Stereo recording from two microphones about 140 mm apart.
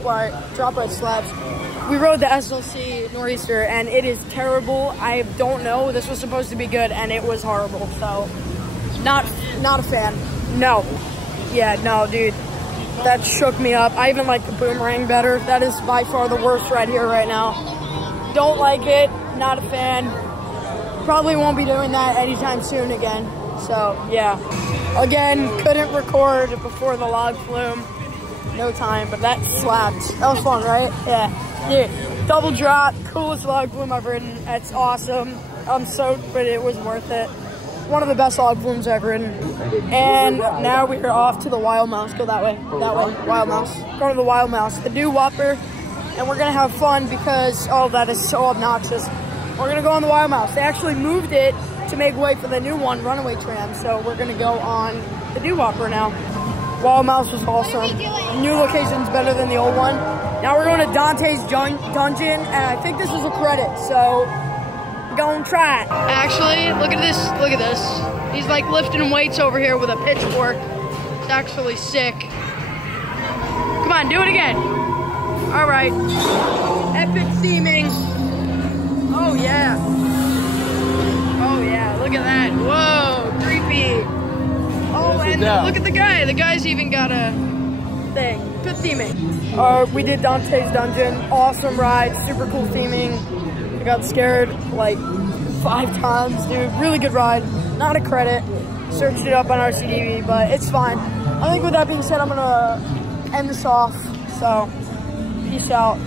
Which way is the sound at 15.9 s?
30° right (ahead or behind).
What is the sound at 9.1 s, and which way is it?
Speech, 5° left (ahead or behind).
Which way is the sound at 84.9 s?
15° left (ahead or behind).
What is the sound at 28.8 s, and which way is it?
Speech, 10° right (ahead or behind).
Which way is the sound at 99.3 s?
10° right (ahead or behind).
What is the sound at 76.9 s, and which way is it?
Speech, 10° left (ahead or behind).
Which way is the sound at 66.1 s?
Centre (ahead or behind).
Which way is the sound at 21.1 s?
15° right (ahead or behind).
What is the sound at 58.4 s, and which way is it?
Speech, 15° right (ahead or behind).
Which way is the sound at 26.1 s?
Centre (ahead or behind).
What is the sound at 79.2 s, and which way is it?
Speech, 10° left (ahead or behind).